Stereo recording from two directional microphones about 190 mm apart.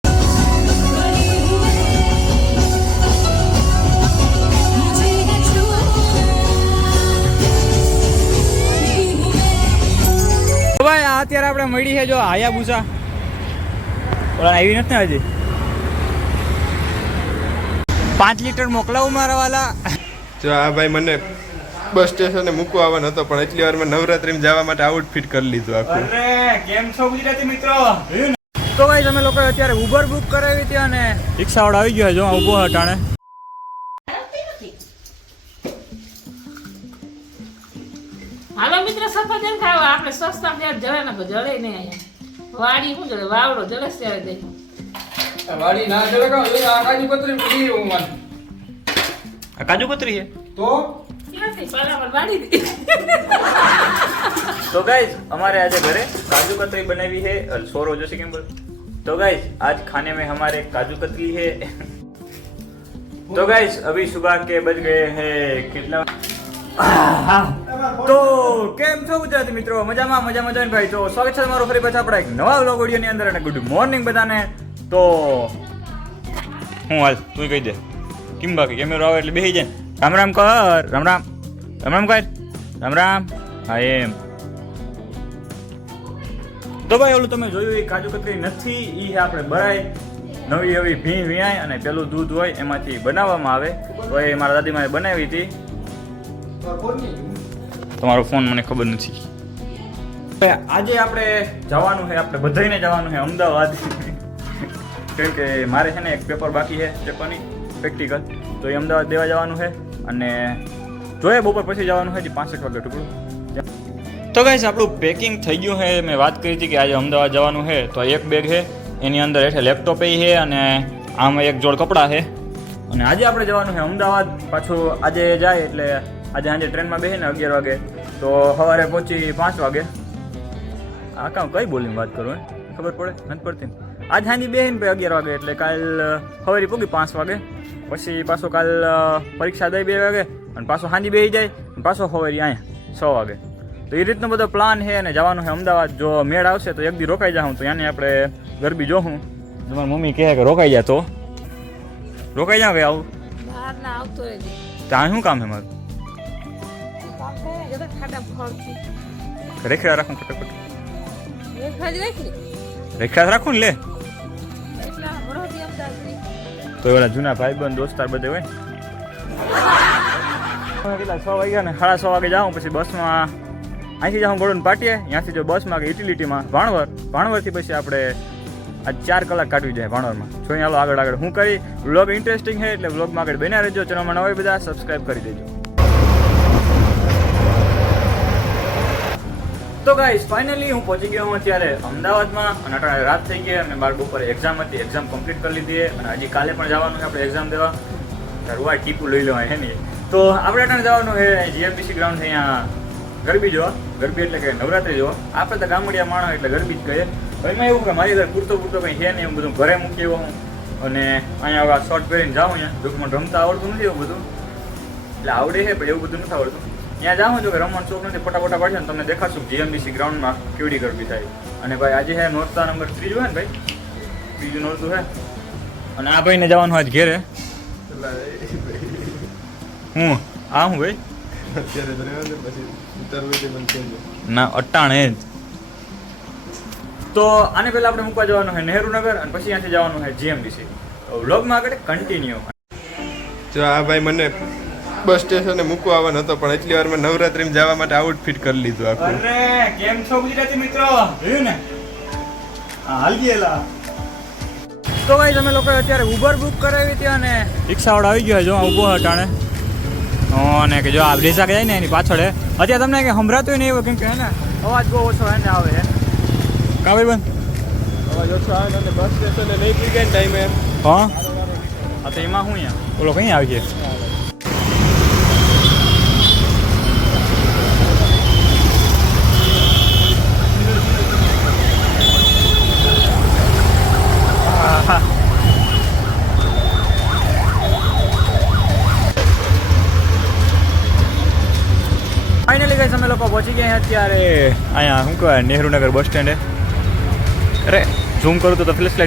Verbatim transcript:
અત્યારે આપણે મળી છે જો હાયાબુસા ઓલા આવી નથી ને હજી પાંચ લીટર મોકલાવું મારા વાલા જો આ ભાઈ મને બસ સ્ટેશને મૂકવા આવવાનો હતો પણ એટલી વાર મેં નવરાત્રીમાં જવા માટે આઉટફિટ કરી લીધું આખું. અરે કેમ છો ગુજરાતી મિત્રો? તો ભાઈ તમે લોકો અત્યારે ઉબર બુક કરાવી હતી અને રિક્ષાવાળો આવી ગયો જો ઊભો હટાણે. હાલો મિત્ર સફરજન ખાવા આપણે સસ્તા ત્યારે જડે ને તો જડે નહીં અહીંયા વાડી શું જડે વાવડો જડે ત્યારે દે વાડી ના જડે કા આ કાજુ કતરી પડી હું માન આ કાજુ કતરી હે તો નથી બરાબર વાડી દી. તો ગાઈસ हमारे आज घरे काजू कतरी बनाई है सौ रोजों से केम बोल. तो गाइस आज खाने में हमारे काजू कतरी है. तो गाइस अभी सुबह के बज गए हैं कितना તો કેમ છો ગુજરાતી મિત્રો? મજામાં મજા મજા ભાઈ. તો સ્વાગત છે તમારું ફરી પાછા આપણા એક નવા વ્લોગ વિડિયોની અંદર અને ગુડ મોર્નિંગ બધાને. તો હું હાલ તું કહી દે કેમ બાકી કેમેરો આવે એટલે બેસી જાય. રામ રામ કર રામ રામ રામ રામ કર રામ રામ હા એમ. તો ભાઈ ઓલું તમે જોયું એ કાજુ કતરી નથી, એ આપણે ભરાય નવી એવી ભીં વિયાય અને પેલું દૂધ હોય એમાંથી બનાવવામાં આવે. તો એ મારા દાદીમાએ બનાવી હતી. તમારો ફોન મને ખબર નથી. આજે આપણે જવાનું છે, આપણે બધાને જવાનું છે અમદાવાદ. કેમ કે મારે છે ને એક પેપર બાકી છે પેપરની પ્રેક્ટિકલ, તો એ અમદાવાદ દેવા જવાનું છે અને જોઈએ બપોર પછી જવાનું છે પાંસઠ વાગે ટુકડું. તો ગાઈસ આપણું પેકિંગ થઈ ગયું છે. મેં વાત કરી હતી કે આજે અમદાવાદ જવાનું છે. તો એક બેગ છે એની અંદર હેઠે લેપટોપ છે અને આમાં એક જોડ કપડાં છે અને આજે આપણે જવાનું છે અમદાવાદ. પાછું આજે જાય એટલે આજે સાંજે ટ્રેનમાં બેસીને અગિયાર વાગે તો સવારે પહોંચી પાંચ વાગે. આ કામ કઈ બોલીને વાત કરું હે ખબર પડે નથી પડતી. આજ સાંજે બેસીને પછી અગિયાર વાગે એટલે કાલ સવારે પૂગી પાંચ વાગે. પછી પાછો કાલ પરીક્ષા દઈ બે વાગે અને પાછો સાંજે બેસી જાય અને પાછો સવારે અહીંયા છ વાગે. તો એ રીતનો બધો પ્લાન છે અને જવાનું છે અમદાવાદ. જો મેળ આવશે તો એક દી રોકાઈ જાઉં તો ત્યાંને આપણે ગરબી જોઉં. તમારી મમ્મી કહે કે રોકાઈ જાય તો રોકાઈ જાવ કે આવું ત્યાં શું કામ છે મારું? રેખા રાખું ફટાફટ રેખા રાખું ને લે. તો એવા જૂના ભાઈબંધ દોસ્તાર બધે હોય. કેટલા છ વાગ્યા ને સાડા છ વાગે જાઉં. પછી બસમાં અહીંથી જાઉં ગોળું પાટીએ, ત્યાંથી જો બસમાં કે યુટિલિટીમાં ભાણવર, ભાણવરથી પછી આપણે આ ચાર કલાક કાઢવી જાય ભાણવરમાં. જો હાલો આગળ આગળ હું કરી. વ્લોગ ઇન્ટરેસ્ટિંગ છે એટલે વ્લોગમાં આગળ બન્યા રહેજો. ચેનલમાં નવા બધા સબસ્ક્રાઈબ કરી દેજો. તો ગાઈસ ફાઇનલી હું પહોંચી ગયો હું અત્યારે અમદાવાદમાં અને અટાણે રાત થઈ ગઈ અને બાર બપોરે એક્ઝામ હતી. એક્ઝામ કમ્પ્લીટ કરી લીધી અને હજી કાલે પણ જવાનું છે આપણે એક્ઝામ દેવા. રૂવા ટીપું લઈ લેવાય હે નહીં. તો આપણે અટાણે જવાનું છે જીએમપીસી ગ્રાઉન્ડ છે અહીંયા ગરબી જોવા. ગરબી એટલે કે નવરાત્રી જોવા. આપણે તો ગામડિયા માણસ એટલે ગરબી જ કહીએ. એમાં એવું કે મારી ઘર પૂરતો પૂરતો કંઈ છે નહીં, એવું બધું ઘરે મૂકી એવો હું અને અહીંયા હવે શોર્ટ પહેરીને જાઉં. અહીંયા ટૂંકમાં રમતા આવડતું નથી એવું બધું, એટલે આવડે છે પણ એવું બધું નથી આવડતું. ત્યાં જાઉં છું કે રમવાનું શોખ નથી, ફટાફટા પાડશે ને તમને દેખાડશું જીએમબીસી ગ્રાઉન્ડમાં કેવડી ગરબી થાય. અને ભાઈ આજે છે નોરતા નંબર ત્રીજું હે ને ભાઈ, ત્રીજું નોરતું છે. અને આ ભાઈને જવાનું આજ ઘેરે. હું આ હું ભાઈ ના અટાણે જ. તો આને પહેલાં આપણે મૂકવા જવાનું છે નહેરુનગર અને પછી ત્યાંથી જવાનું છે જીએમડીસી. વ્લોગમાં આગળ કન્ટિન્યુ. જો આ ભાઈ મને બસ સ્ટેશને મૂકવા આવવાનો હતો પણ એટલી વાર મેં નવરાત્રીમાં જવા માટે આઉટફિટ કરી લીધું આખું. અરે કેમ છો ગુજરાતી મિત્રો? જોયું ને હાલ ગયેલા. તો ભાઈ તમે લોકો અત્યારે ઉબર બુક કરાવી હતી અને રિક્ષાવાળો આવી ગયો જો ઊભો હટાણે અને કે જો આ બ્રેઝા જાય ને એની પાછળ અત્યારે તમને કે સંભળાતું નહીં એવું કેમ કે હે ને અવાજ બહુ ઓછો એને આવે છે. કા ભાઈ બંધ અવાજ ઓછો આવે ને બસ સ્ટેશને નહીં પી ગયા ટાઈમે. હા હા તો એમાં શું અહીંયા બોલો કઈ આવી છે? ફાઇનલી ગાઈસ અમે લોકો પહોંચી ગયા અત્યારે અહીંયા શું કહેવાય નહેરુનગર બસ સ્ટેન્ડે. અરે ઝૂમ કરું તો ફ્લેશ લાઇટ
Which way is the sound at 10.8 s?
Centre (ahead or behind).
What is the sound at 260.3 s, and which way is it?
Speech, centre (ahead or behind).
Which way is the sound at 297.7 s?
5° left (ahead or behind).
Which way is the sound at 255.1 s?
10° left (ahead or behind).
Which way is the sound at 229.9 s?
15° left (ahead or behind).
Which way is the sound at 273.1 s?
15° left (ahead or behind).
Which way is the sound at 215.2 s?
10° left (ahead or behind).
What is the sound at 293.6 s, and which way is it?
Speech, 10° left (ahead or behind).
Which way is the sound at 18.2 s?
5° left (ahead or behind).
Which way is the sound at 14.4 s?
15° left (ahead or behind).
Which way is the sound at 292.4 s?
15° left (ahead or behind).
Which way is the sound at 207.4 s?
20° left (ahead or behind).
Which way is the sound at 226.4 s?
5° left (ahead or behind).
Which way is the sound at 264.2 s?
10° left (ahead or behind).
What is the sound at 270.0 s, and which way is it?
Speech, centre (ahead or behind).